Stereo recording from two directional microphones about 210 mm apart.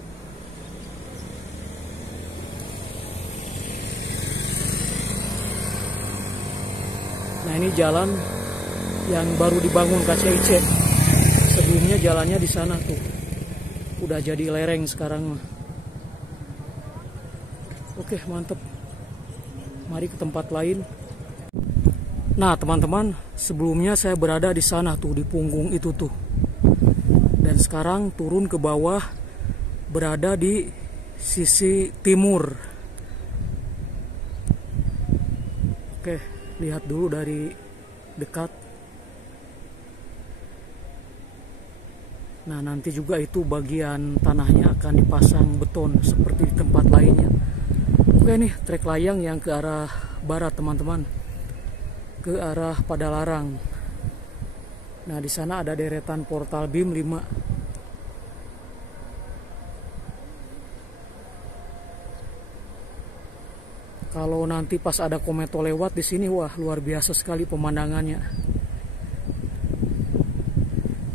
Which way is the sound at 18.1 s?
Centre (ahead or behind).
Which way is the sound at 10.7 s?
25° left (ahead or behind).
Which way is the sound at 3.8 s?
55° left (ahead or behind).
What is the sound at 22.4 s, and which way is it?
Speech, 5° left (ahead or behind).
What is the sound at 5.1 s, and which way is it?
Vehicle, 15° left (ahead or behind).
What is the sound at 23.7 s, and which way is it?
Speech, 10° left (ahead or behind).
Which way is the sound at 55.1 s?
Centre (ahead or behind).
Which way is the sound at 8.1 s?
10° right (ahead or behind).